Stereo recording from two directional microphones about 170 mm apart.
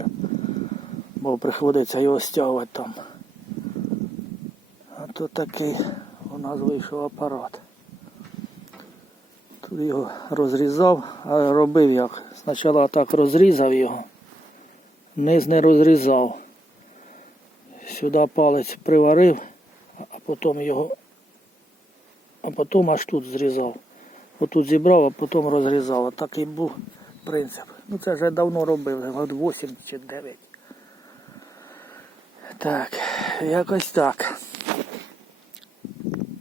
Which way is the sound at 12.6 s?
40° left (ahead or behind).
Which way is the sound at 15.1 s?
50° left (ahead or behind).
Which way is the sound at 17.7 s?
60° left (ahead or behind).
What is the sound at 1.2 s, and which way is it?
Speech, 25° left (ahead or behind).